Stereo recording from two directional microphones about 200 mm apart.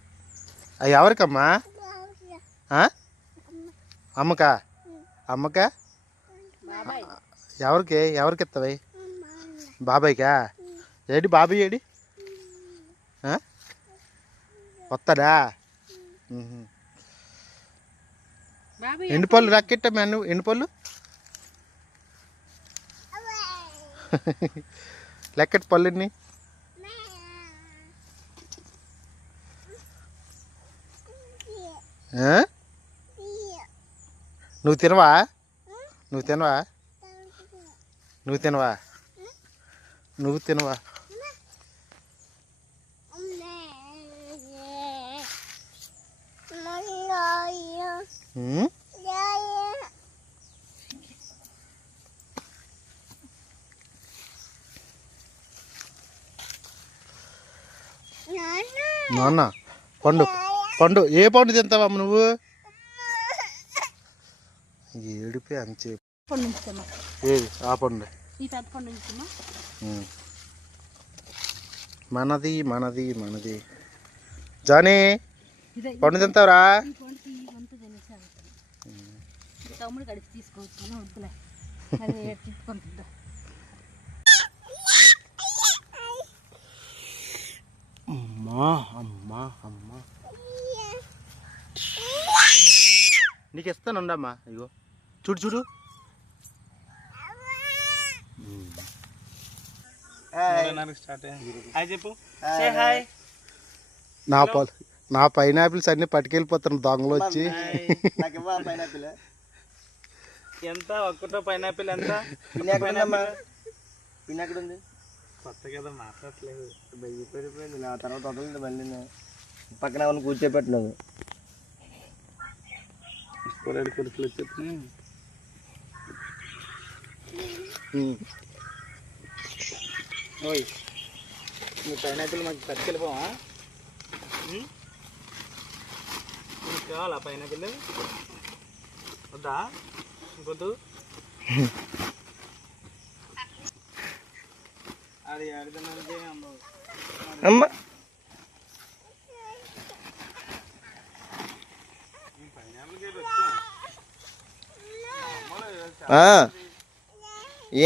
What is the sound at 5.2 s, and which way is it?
Speech, 10° right (ahead or behind).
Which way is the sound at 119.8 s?
25° left (ahead or behind).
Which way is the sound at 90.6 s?
35° right (ahead or behind).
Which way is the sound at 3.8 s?
10° right (ahead or behind).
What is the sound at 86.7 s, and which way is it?
Owl, 25° right (ahead or behind).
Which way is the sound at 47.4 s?
10° left (ahead or behind).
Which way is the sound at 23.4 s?
Centre (ahead or behind).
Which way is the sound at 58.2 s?
5° right (ahead or behind).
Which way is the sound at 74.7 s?
10° right (ahead or behind).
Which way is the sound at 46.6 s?
5° left (ahead or behind).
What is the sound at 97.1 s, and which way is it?
Cat, 15° right (ahead or behind).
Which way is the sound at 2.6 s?
5° right (ahead or behind).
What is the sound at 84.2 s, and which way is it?
Whimper, 30° right (ahead or behind).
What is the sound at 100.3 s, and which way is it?
Speech, 5° left (ahead or behind).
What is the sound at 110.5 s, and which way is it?
Speech, 10° left (ahead or behind).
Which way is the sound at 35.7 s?
10° right (ahead or behind).